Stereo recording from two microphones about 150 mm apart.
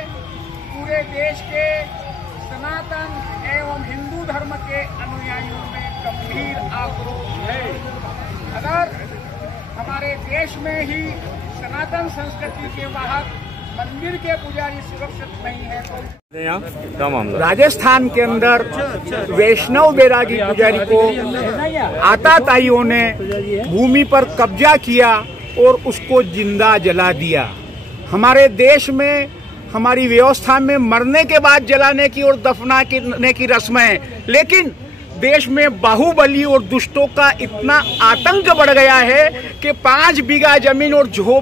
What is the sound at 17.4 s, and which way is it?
Speech, 20° right (ahead or behind).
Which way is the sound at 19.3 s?
20° right (ahead or behind).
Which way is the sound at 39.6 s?
20° right (ahead or behind).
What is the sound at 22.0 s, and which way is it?
A man's voice, 10° right (ahead or behind).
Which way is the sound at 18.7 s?
Centre (ahead or behind).